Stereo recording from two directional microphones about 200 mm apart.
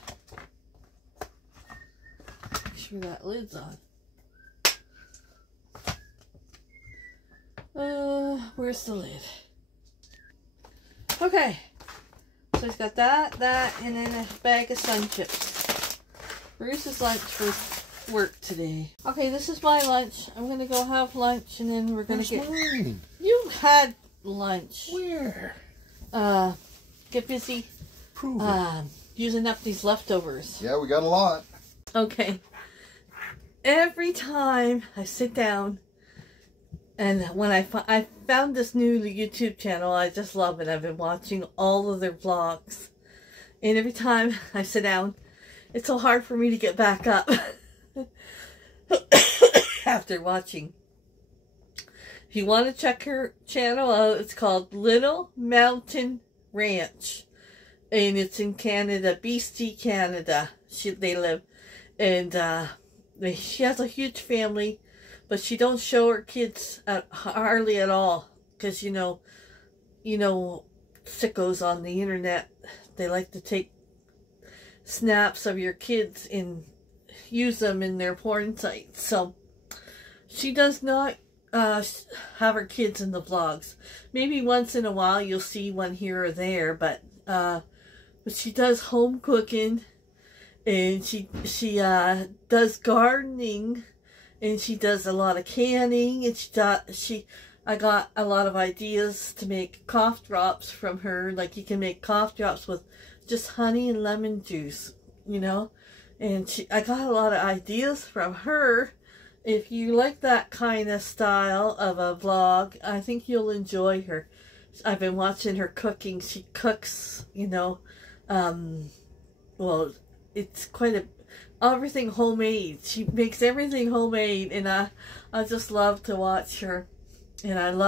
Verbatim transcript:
Make sure that lid's on. Uh, where's the lid? Okay, so he's got that, that, and then a bag of Sun Chips. Bruce's lunch for work today. Okay, this is my lunch. I'm gonna go have lunch, and then we're gonna get. Mine? You had lunch. Where? Uh, get busy. Prove it. Uh, using up these leftovers. Yeah, we got a lot. Okay. Every time I sit down. And when I, I found this new YouTube channel, I just love it. I've been watching all of their vlogs. And every time I sit down, it's so hard for me to get back up after watching. If you want to check her channel out, it's called Little Mountain Ranch. And it's in Canada, B C, Canada. She, they live. And uh, they, she has a huge family. But she don't show her kids at, hardly at all, because you know, you know, sickos on the internet, they like to take snaps of your kids and use them in their porn sites. So she does not uh, have her kids in the vlogs. Maybe once in a while you'll see one here or there, but uh, but she does home cooking, and she she uh, does gardening. And she does a lot of canning, and she got, she, I got a lot of ideas to make cough drops from her. Like you can make cough drops with just honey and lemon juice, you know. And she, I got a lot of ideas from her. If you like that kind of style of a vlog, I think you'll enjoy her. I've been watching her cooking. She cooks, you know, um, well, it's quite a, everything homemade. She makes everything homemade, and I, I just love to watch her, and I love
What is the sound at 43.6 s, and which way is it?
A woman's voice, 5° left (ahead or behind).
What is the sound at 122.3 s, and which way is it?
Speech, 5° left (ahead or behind).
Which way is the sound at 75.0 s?
10° left (ahead or behind).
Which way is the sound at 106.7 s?
10° left (ahead or behind).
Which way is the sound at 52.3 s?
5° left (ahead or behind).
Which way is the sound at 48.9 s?
Centre (ahead or behind).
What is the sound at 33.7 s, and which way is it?
A woman's voice, 5° left (ahead or behind).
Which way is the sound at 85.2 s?
10° left (ahead or behind).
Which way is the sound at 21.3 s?
20° right (ahead or behind).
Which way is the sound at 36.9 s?
5° left (ahead or behind).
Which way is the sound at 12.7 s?
25° right (ahead or behind).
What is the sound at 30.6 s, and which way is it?
A woman's voice, 5° left (ahead or behind).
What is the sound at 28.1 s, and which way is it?
A woman's voice, 20° right (ahead or behind).